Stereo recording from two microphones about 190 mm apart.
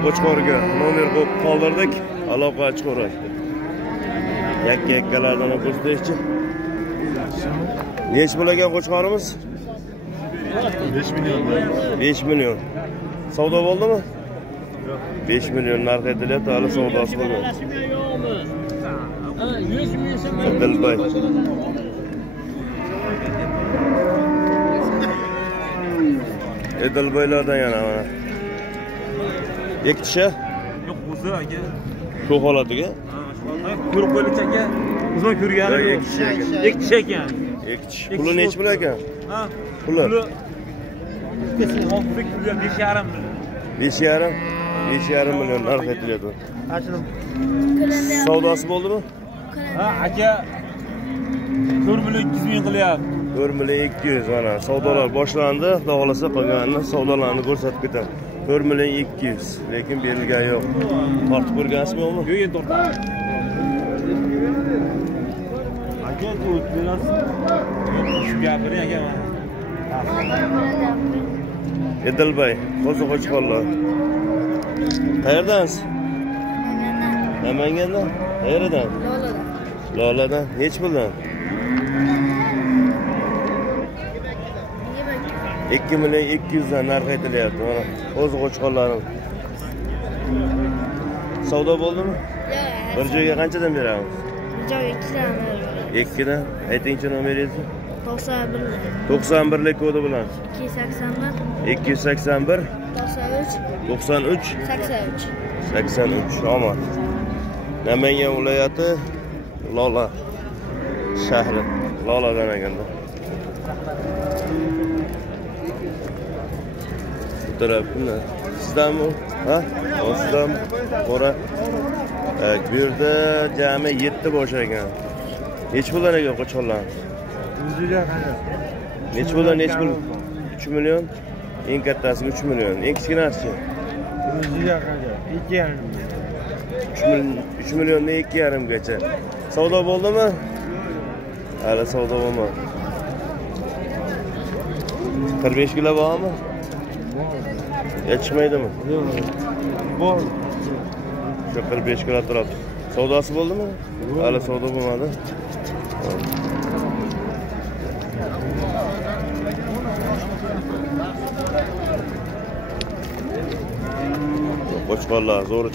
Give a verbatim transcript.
Qo'chqorga nomer qo'yib qoldirdik. Aloqa chiqaradi. Yakka-yakkalardan ko'rsataychi. Nech bo'lagan qo'chqorimiz? besh million. besh million. Savdo bo'ldimi? Yo'q. besh million narx aytilyapti, hali savdosi bo'lmadi. Dilbay. Dilbaylardan yana mana. Ektisha? Yo'q, o'zi aka. Shu holatiga? Ha, ko'rib qo'ylik aka. O'zim ko'rganim ektisha ekan. Ektisha ekan. Ektish. Puli nech pul ekan? Ha? Puli. besh yarim million. besh yarim? besh yarim million narx aytilyapti. Achidim. Savdosi bo'ldimi? Ha, aka. to'rt million ikki yuz ming qilyapti. to'rt million ikki yuz mana savdolar boshlandi. Xudo xolasa qolganini savdolarni ko'rsatib ketaman. to'rt million ikki yuz, lekin berilgan yo'q. Tortib ko'rgansizmi yo'qmi? Yo'q, endi tortaman. Aka, o'tmiras. Shu gapiring aka mana. Edilbay, qo'zi qo'chqorlar. Qayerdansiz? Namangandan. Qayerdan? Loladan. Loladan. Nech puldan? ikki million ikki yuz dan narx aytilyapti. Mana qo'zi qo'chqorlarim. Savdo bo'ldimi? Yo'q. Bir joyga qanchadan beramiz? Bir joyga ikki dan beramiz. ikki dan. Aytingchi nomeringizni? to'qson bir. to'qson bir lik kodi bilan. ikki yuz sakson bir. ikki yuz sakson bir. to'qson uch. to'qson uch. sakson uch. sakson uch. Omad. Namangan viloyati Lola shahri. Loladan ekanda. Tarafına. Sizden mi? Ha? O sizden mi? Ora. Evet, bu yerda jami yetti bosh ekan. Nech puldan ekan qo'chqorlarimiz? Nech puldan, nech pul? uch million. Eng kattasi uch million. Eng kichkinasi? ikki yarim. uch milliondan ikki yarim gacha. Savdo bo'ldimi? Hali savdo bo'lmadi. qirq besh kilo bormi? Yetishmaydimi? Yo'q. Bor. Shu qirq besh kilo turadi. Savdosi bo'ldimi? Hali savdo bo'lmadi. Qo'chqorlar zo'r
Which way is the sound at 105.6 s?
25° left (ahead or behind).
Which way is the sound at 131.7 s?
15° left (ahead or behind).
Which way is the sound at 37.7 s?
25° left (ahead or behind).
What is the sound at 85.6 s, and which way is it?
Speech, 15° left (ahead or behind).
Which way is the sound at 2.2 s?
25° left (ahead or behind).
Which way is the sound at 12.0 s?
20° left (ahead or behind).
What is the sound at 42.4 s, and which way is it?
Speech, 10° right (ahead or behind).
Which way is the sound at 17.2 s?
90° left.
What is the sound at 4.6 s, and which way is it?
A man's voice, 20° left (ahead or behind).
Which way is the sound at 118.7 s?
25° left (ahead or behind).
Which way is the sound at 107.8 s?
25° left (ahead or behind).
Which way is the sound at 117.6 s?
25° left (ahead or behind).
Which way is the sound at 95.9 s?
15° left (ahead or behind).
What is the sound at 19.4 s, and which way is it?
Speech, 65° left (ahead or behind).